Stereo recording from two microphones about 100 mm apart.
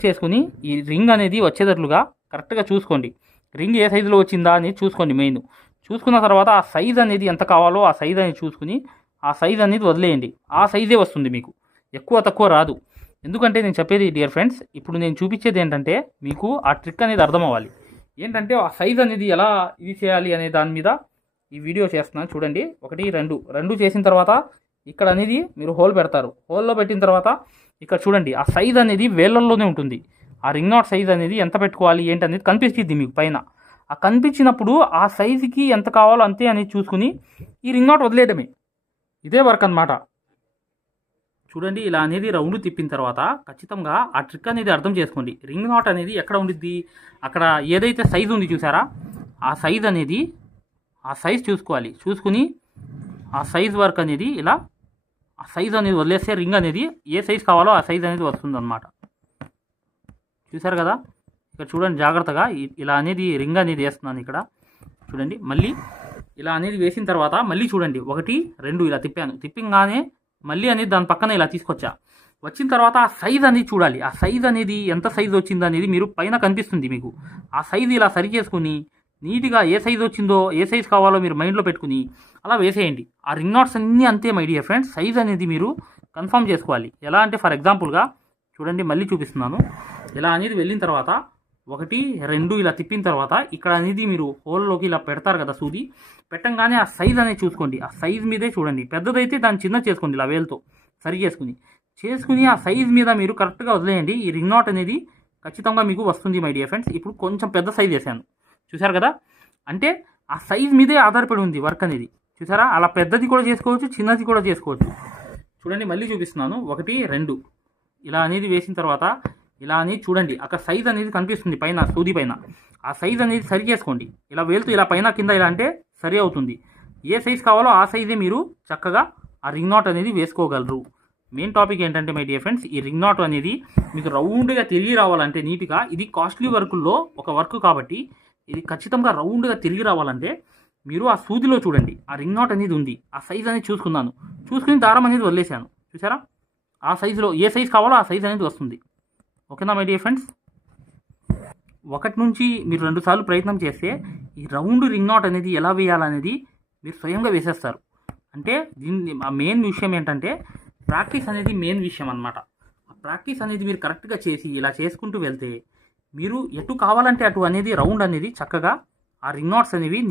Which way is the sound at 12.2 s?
10° left (ahead or behind).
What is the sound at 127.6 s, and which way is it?
Speech, 30° right (ahead or behind).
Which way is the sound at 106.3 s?
30° right (ahead or behind).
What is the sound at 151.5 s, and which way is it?
Speech, 30° right (ahead or behind).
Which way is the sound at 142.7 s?
35° right (ahead or behind).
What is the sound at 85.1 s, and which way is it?
Speech, 15° right (ahead or behind).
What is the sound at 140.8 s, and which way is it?
Speech, 30° right (ahead or behind).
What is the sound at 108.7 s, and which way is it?
Speech, 10° right (ahead or behind).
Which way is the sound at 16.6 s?
15° left (ahead or behind).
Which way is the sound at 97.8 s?
20° right (ahead or behind).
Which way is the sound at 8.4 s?
10° left (ahead or behind).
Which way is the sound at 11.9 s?
25° left (ahead or behind).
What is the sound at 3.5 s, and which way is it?
Speech, 20° left (ahead or behind).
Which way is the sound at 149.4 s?
35° right (ahead or behind).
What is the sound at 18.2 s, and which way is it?
Speech, 25° left (ahead or behind).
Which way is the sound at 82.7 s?
5° right (ahead or behind).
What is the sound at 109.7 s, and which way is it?
Speech, 20° right (ahead or behind).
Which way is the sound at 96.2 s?
25° right (ahead or behind).